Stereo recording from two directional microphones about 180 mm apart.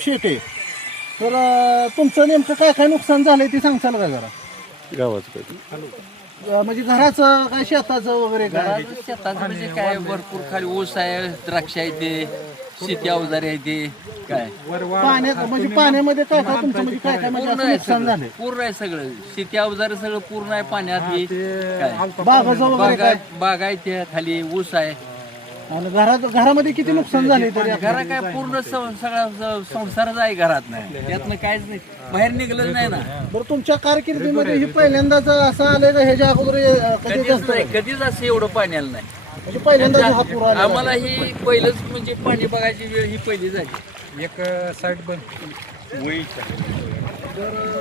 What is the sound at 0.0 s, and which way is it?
Speech, 45° right (ahead or behind).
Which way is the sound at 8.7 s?
5° right (ahead or behind).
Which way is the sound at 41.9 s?
35° right (ahead or behind).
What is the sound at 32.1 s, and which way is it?
A man's voice, 80° right.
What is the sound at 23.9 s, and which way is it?
Speech, 5° right (ahead or behind).